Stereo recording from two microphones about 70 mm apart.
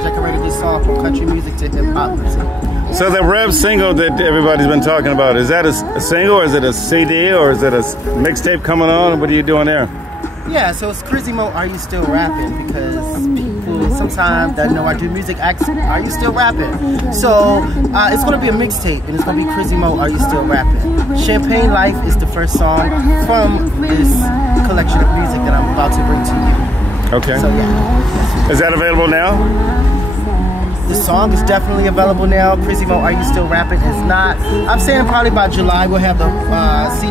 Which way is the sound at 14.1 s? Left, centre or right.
Right.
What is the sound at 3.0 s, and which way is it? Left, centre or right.
A man's voice, right.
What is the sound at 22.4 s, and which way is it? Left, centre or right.
Speech, right.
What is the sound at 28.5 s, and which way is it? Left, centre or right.
Speech, right.